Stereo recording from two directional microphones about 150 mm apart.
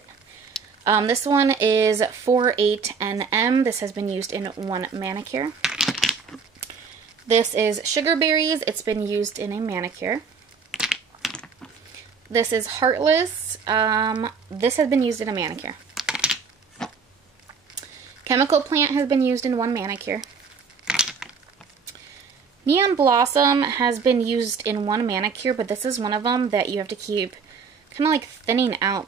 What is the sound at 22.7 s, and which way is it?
Speech, 20° right (ahead or behind).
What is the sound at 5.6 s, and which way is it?
Crumpling, 5° right (ahead or behind).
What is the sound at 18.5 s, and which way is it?
Speech, 20° right (ahead or behind).